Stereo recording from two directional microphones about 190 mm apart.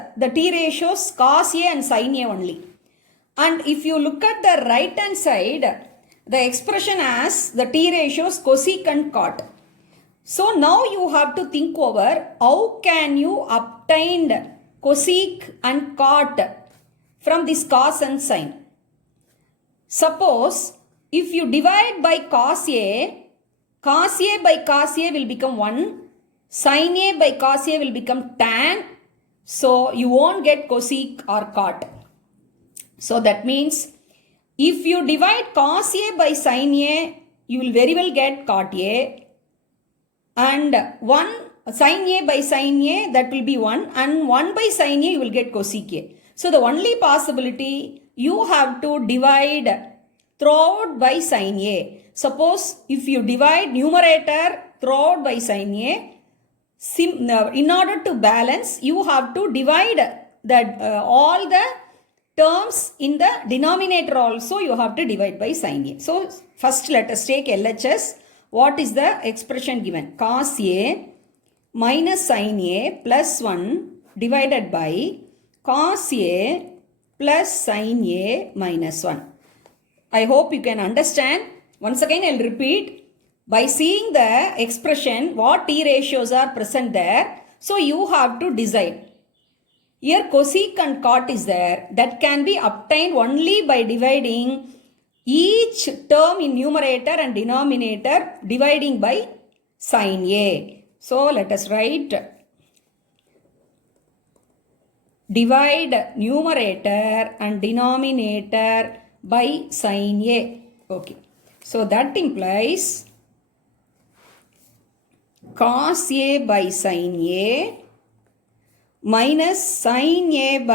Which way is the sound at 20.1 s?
40° left (ahead or behind).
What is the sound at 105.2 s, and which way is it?
A woman's voice, 40° left (ahead or behind).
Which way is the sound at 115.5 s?
40° left (ahead or behind).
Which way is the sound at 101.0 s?
40° left (ahead or behind).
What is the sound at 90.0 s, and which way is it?
A woman's voice, 40° left (ahead or behind).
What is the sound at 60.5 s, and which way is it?
A woman's voice, 40° left (ahead or behind).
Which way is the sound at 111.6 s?
45° left (ahead or behind).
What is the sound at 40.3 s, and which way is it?
A woman's voice, 40° left (ahead or behind).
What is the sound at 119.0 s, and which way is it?
A woman's voice, 40° left (ahead or behind).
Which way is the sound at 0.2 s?
40° left (ahead or behind).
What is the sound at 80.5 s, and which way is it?
A woman's voice, 45° left (ahead or behind).